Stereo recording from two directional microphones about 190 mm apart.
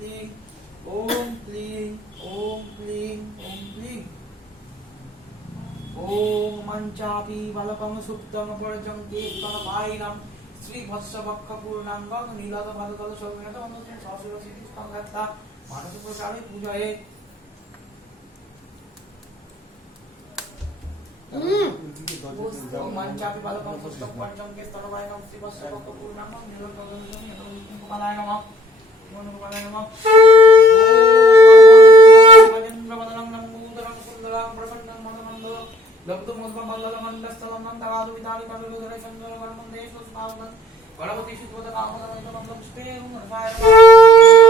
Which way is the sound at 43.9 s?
15° left (ahead or behind).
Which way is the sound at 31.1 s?
15° right (ahead or behind).